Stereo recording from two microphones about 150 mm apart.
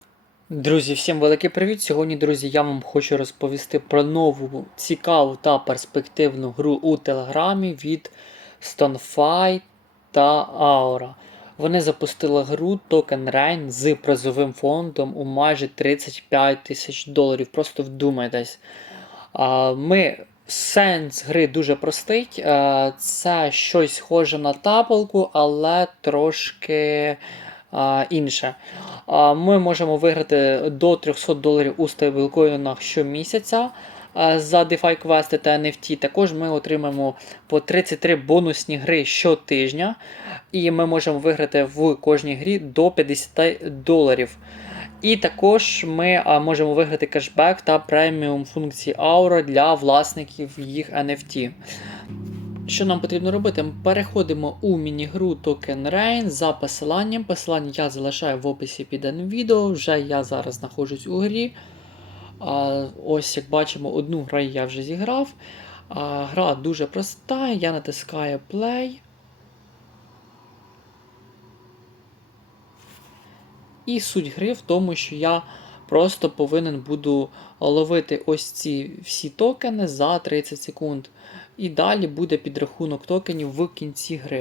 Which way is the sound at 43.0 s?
55° left (ahead or behind).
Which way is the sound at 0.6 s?
40° left (ahead or behind).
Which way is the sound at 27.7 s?
45° left (ahead or behind).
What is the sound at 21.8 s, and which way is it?
Speech, 60° left (ahead or behind).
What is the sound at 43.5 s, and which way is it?
Speech, 40° left (ahead or behind).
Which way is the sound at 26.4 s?
70° left (ahead or behind).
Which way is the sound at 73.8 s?
45° left (ahead or behind).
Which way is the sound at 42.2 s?
40° left (ahead or behind).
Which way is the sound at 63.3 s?
40° left (ahead or behind).